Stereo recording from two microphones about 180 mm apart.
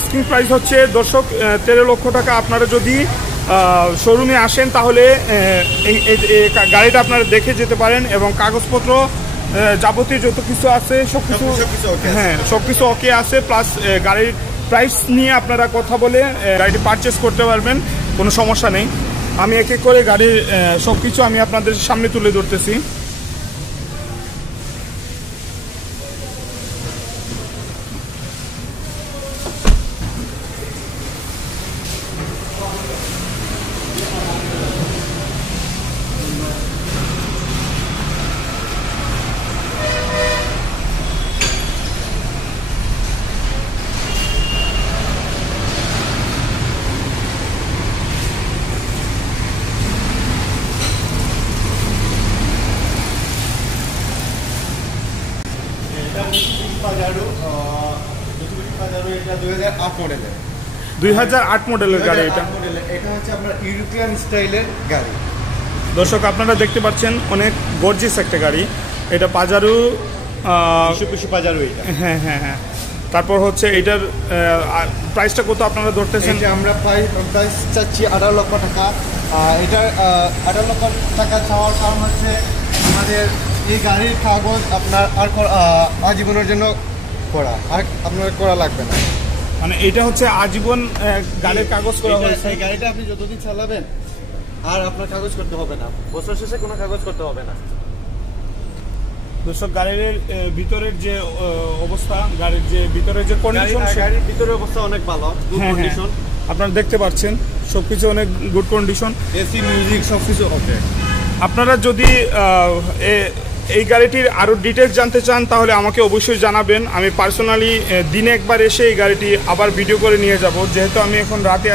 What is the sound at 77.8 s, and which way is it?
Speech, 35° left (ahead or behind).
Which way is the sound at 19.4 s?
15° right (ahead or behind).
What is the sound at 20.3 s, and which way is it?
Speech, 35° right (ahead or behind).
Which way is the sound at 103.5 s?
20° left (ahead or behind).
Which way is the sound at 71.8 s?
10° right (ahead or behind).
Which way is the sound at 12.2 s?
10° left (ahead or behind).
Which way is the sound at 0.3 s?
10° left (ahead or behind).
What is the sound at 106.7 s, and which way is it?
Speech, 20° right (ahead or behind).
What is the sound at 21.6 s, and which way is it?
Speech, 5° right (ahead or behind).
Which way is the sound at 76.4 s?
65° left (ahead or behind).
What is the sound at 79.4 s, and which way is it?
Speech, 40° left (ahead or behind).